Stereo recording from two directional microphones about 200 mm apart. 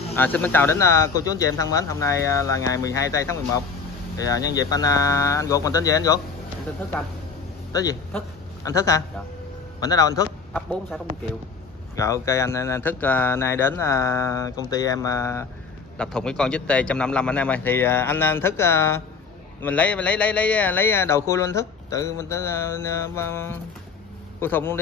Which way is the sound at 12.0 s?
15° left (ahead or behind).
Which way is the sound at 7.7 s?
15° left (ahead or behind).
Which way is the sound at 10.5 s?
5° left (ahead or behind).